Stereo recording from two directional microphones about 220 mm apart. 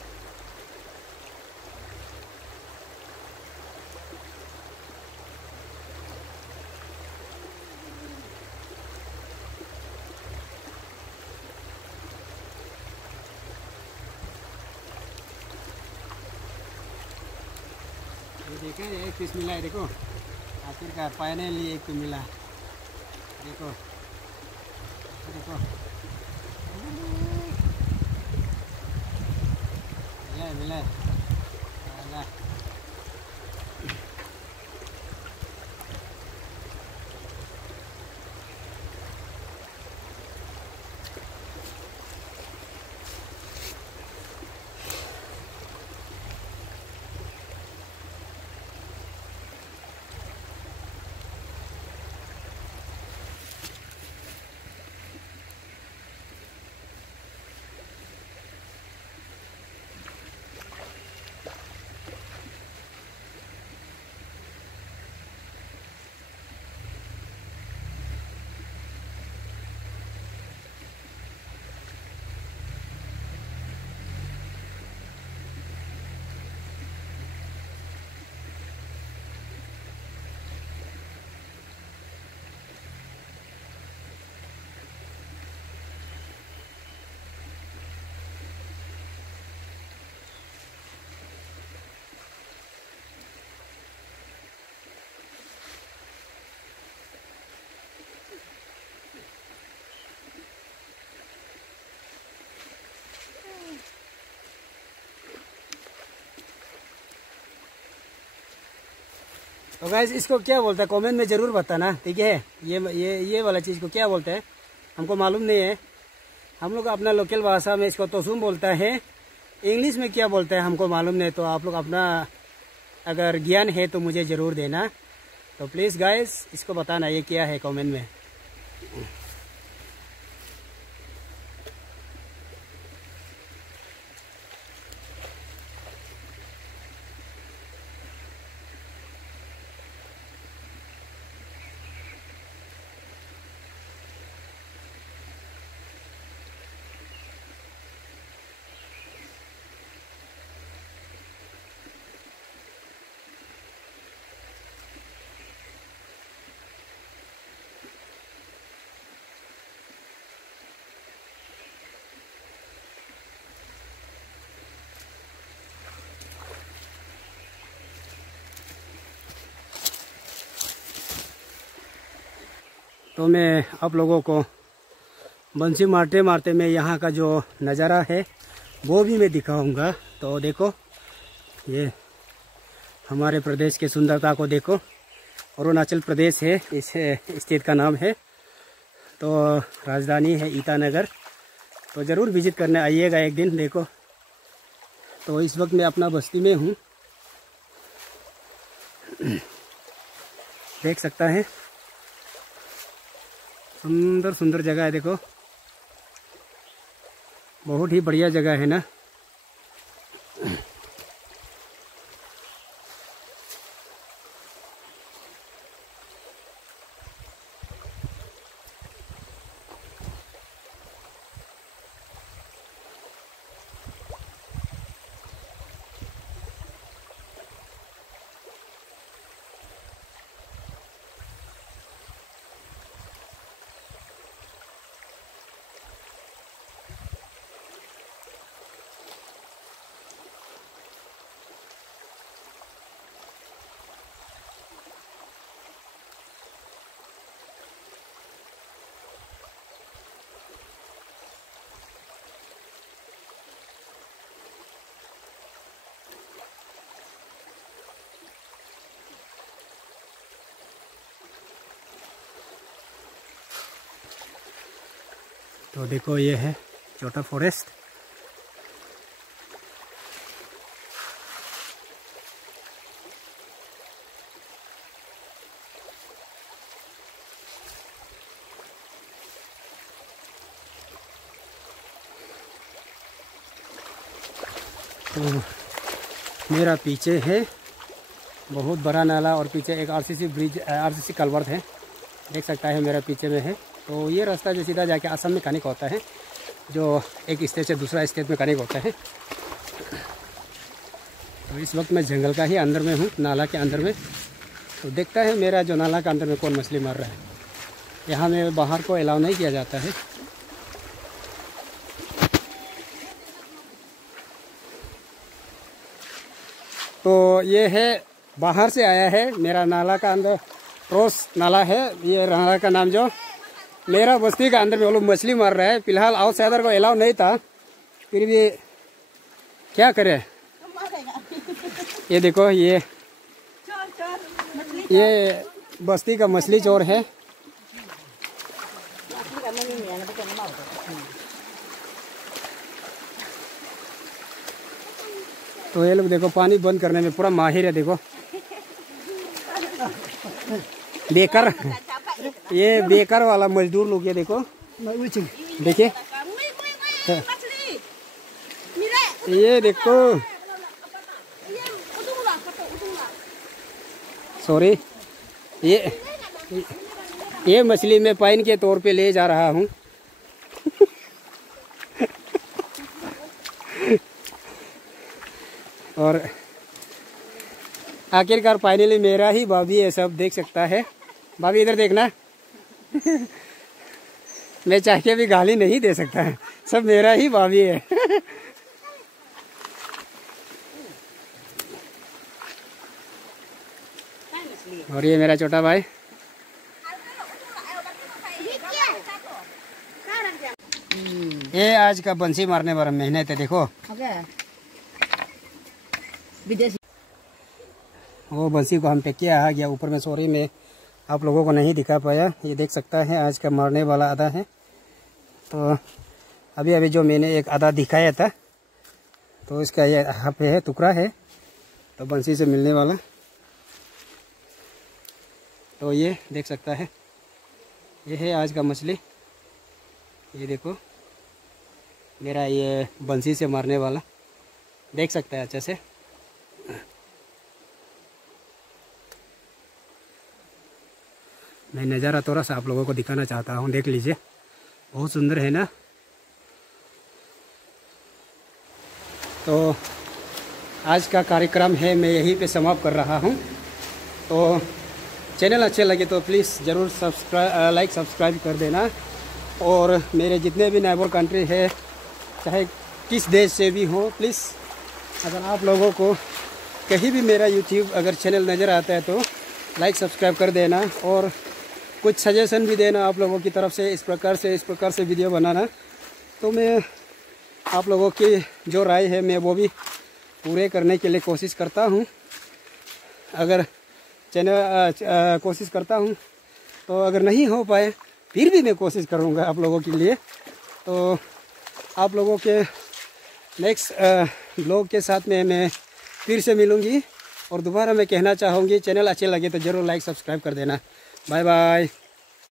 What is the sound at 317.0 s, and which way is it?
Speech, 5° left (ahead or behind).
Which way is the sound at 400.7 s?
55° right (ahead or behind).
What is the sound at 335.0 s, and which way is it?
Speech, 20° right (ahead or behind).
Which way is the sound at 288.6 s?
10° right (ahead or behind).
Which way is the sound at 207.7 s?
10° right (ahead or behind).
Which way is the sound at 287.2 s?
5° right (ahead or behind).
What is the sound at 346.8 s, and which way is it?
Speech, 5° right (ahead or behind).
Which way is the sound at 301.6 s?
5° right (ahead or behind).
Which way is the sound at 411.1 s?
10° left (ahead or behind).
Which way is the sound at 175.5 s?
10° right (ahead or behind).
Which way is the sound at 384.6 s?
Centre (ahead or behind).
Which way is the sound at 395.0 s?
Centre (ahead or behind).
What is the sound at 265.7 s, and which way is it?
Speech, 5° right (ahead or behind).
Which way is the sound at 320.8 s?
5° left (ahead or behind).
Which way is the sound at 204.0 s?
5° right (ahead or behind).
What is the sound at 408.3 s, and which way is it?
Speech, 10° left (ahead or behind).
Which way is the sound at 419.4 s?
15° left (ahead or behind).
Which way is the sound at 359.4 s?
5° left (ahead or behind).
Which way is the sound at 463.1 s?
Centre (ahead or behind).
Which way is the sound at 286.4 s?
5° right (ahead or behind).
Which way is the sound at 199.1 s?
5° right (ahead or behind).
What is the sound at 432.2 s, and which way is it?
Speech, 5° left (ahead or behind).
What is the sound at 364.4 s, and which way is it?
Speech, centre (ahead or behind).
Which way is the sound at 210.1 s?
15° right (ahead or behind).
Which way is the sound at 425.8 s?
Centre (ahead or behind).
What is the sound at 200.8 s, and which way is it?
Speech, 10° right (ahead or behind).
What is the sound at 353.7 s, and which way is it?
Speech, 5° left (ahead or behind).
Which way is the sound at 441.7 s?
10° left (ahead or behind).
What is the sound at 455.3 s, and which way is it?
Speech, centre (ahead or behind).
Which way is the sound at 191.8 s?
10° right (ahead or behind).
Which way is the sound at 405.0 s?
50° right (ahead or behind).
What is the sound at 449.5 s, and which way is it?
Speech, centre (ahead or behind).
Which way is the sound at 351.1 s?
10° right (ahead or behind).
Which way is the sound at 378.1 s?
5° left (ahead or behind).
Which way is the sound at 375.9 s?
5° left (ahead or behind).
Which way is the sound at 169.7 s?
20° left (ahead or behind).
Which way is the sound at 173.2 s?
10° right (ahead or behind).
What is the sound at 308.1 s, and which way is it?
Speech, 5° right (ahead or behind).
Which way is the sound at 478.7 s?
5° left (ahead or behind).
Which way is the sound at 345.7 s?
20° right (ahead or behind).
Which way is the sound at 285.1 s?
Centre (ahead or behind).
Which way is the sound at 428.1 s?
Centre (ahead or behind).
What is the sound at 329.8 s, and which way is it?
Speech, 10° left (ahead or behind).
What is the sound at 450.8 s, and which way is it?
Speech, centre (ahead or behind).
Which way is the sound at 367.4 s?
5° right (ahead or behind).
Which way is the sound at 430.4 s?
Centre (ahead or behind).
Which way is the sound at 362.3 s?
40° right (ahead or behind).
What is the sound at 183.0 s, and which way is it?
Speech, 10° right (ahead or behind).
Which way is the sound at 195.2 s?
20° right (ahead or behind).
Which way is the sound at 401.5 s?
Centre (ahead or behind).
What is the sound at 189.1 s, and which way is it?
Speech, 5° right (ahead or behind).